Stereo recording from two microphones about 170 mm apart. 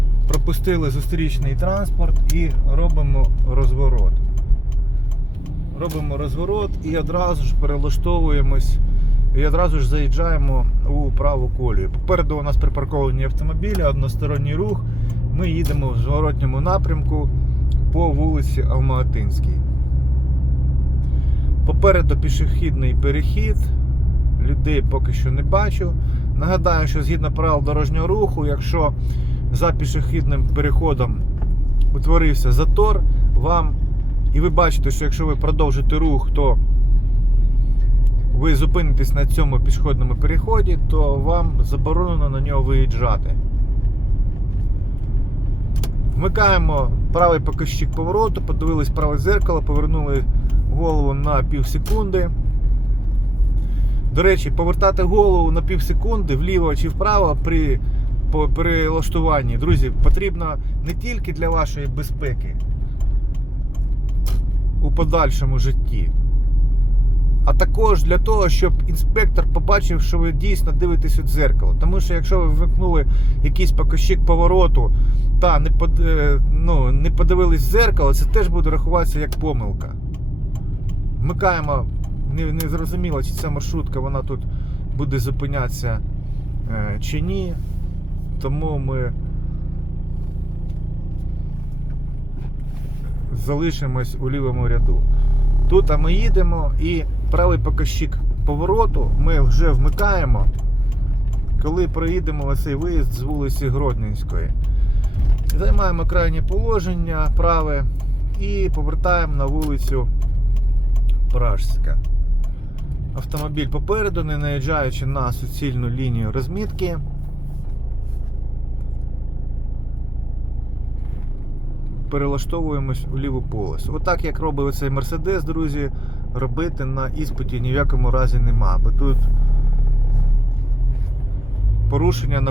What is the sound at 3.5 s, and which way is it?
Speech, 40° right (ahead or behind).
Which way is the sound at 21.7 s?
30° right (ahead or behind).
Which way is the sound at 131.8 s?
35° right (ahead or behind).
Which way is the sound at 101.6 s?
25° right (ahead or behind).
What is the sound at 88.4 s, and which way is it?
Speech, 30° right (ahead or behind).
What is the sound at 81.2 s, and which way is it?
Speech, 30° right (ahead or behind).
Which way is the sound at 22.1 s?
35° right (ahead or behind).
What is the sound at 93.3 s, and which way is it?
Speech, 35° right (ahead or behind).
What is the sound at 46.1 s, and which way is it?
Speech, 30° right (ahead or behind).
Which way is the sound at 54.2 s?
35° right (ahead or behind).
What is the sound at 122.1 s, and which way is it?
Speech, 30° right (ahead or behind).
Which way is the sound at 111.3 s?
35° right (ahead or behind).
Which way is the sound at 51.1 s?
30° right (ahead or behind).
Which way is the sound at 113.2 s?
30° right (ahead or behind).